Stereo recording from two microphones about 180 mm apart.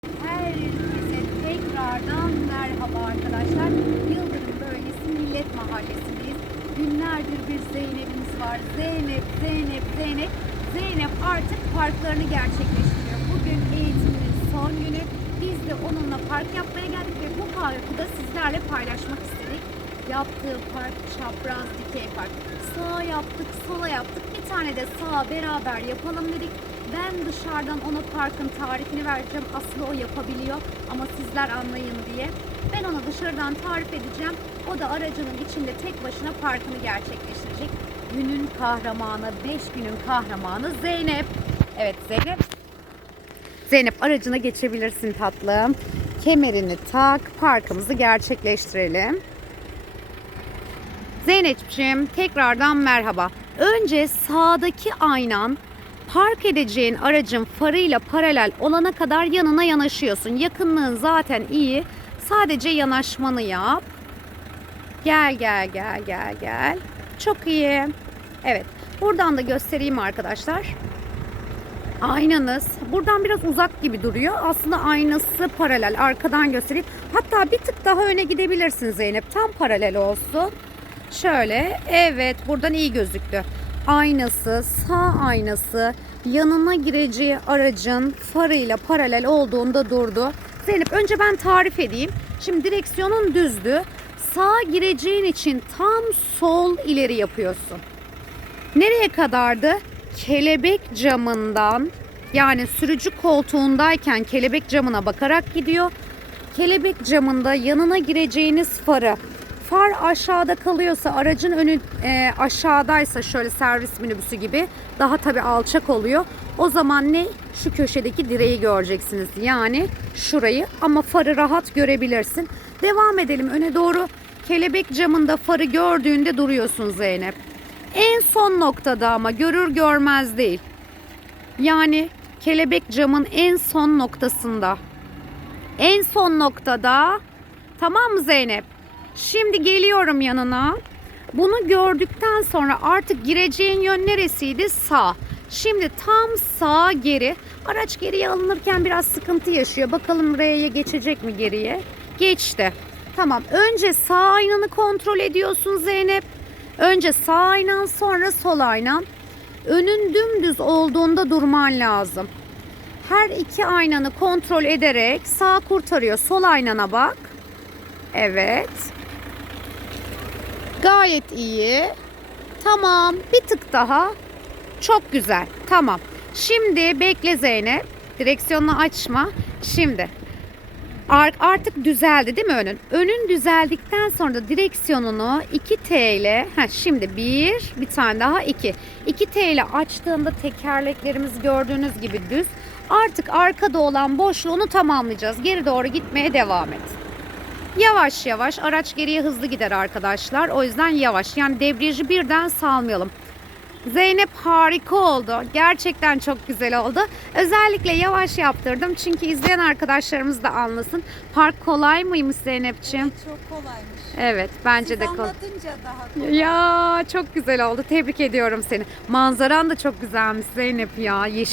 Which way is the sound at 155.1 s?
Centre (ahead or behind).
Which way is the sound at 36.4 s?
10° left (ahead or behind).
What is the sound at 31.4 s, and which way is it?
Speech, 10° left (ahead or behind).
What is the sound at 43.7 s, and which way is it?
Speech, centre (ahead or behind).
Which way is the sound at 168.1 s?
10° left (ahead or behind).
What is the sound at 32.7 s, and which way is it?
Speech, 10° left (ahead or behind).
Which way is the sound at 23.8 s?
10° left (ahead or behind).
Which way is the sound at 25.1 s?
10° left (ahead or behind).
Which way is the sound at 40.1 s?
10° left (ahead or behind).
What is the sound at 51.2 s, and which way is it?
Speech, 5° right (ahead or behind).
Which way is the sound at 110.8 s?
10° right (ahead or behind).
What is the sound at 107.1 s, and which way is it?
Speech, 10° right (ahead or behind).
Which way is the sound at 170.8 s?
25° left (ahead or behind).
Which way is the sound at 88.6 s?
20° right (ahead or behind).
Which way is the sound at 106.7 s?
20° right (ahead or behind).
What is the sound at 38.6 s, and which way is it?
Speech, 10° left (ahead or behind).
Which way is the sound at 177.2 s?
5° left (ahead or behind).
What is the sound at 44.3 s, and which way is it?
Speech, 10° left (ahead or behind).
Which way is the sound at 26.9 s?
10° left (ahead or behind).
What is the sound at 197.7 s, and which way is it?
Speech, 5° left (ahead or behind).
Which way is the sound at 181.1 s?
Centre (ahead or behind).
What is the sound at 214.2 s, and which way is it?
Speech, 5° right (ahead or behind).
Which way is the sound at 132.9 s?
Centre (ahead or behind).